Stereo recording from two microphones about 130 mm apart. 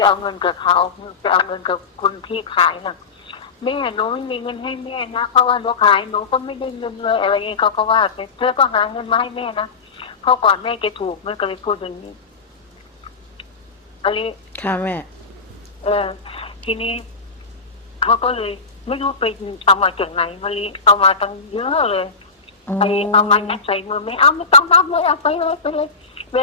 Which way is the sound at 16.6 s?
45° left (ahead or behind).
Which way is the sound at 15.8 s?
45° left (ahead or behind).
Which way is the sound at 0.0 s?
35° left (ahead or behind).